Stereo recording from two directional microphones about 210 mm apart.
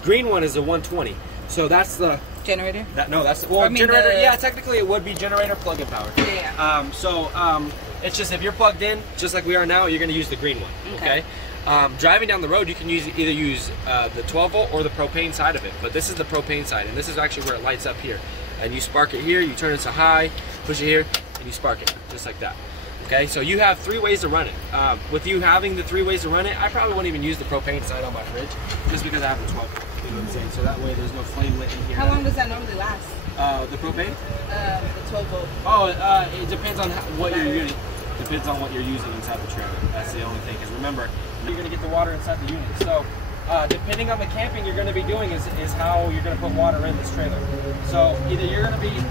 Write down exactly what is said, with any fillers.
Green one is a one twenty. So that's the generator. That no, that's the well I mean generator. The, yeah, technically it would be generator plug-in power. Yeah. yeah. Um, so um, it's just if you're plugged in, just like we are now, you're going to use the green one. Okay. okay? Um, driving down the road, you can use either use uh, the twelve volt or the propane side of it. But this is the propane side, and this is actually where it lights up here. And you spark it here. You turn it to high, push it here, and you spark it just like that. Okay, so you have three ways to run it. Um, with you having the three ways to run it, I probably wouldn't even use the propane side on my fridge, just because I have the twelve. You know what I'm saying? So that way there's no flame lit in here. How long does that normally last? Uh, the propane? Uh, the twelve volt. Oh, uh, it depends on how, what you're using. Depends on what you're using inside the trailer. That's the only thing. Because remember, you're going to get the water inside the unit. So uh, depending on the camping you're going to be doing is, is how you're going to put water in this trailer. So either you're going to be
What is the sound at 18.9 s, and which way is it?
Speech, 55° right (ahead or behind).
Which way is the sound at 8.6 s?
55° right (ahead or behind).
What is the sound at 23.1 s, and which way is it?
Speech, 55° right (ahead or behind).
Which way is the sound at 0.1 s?
45° right (ahead or behind).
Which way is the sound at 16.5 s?
55° right (ahead or behind).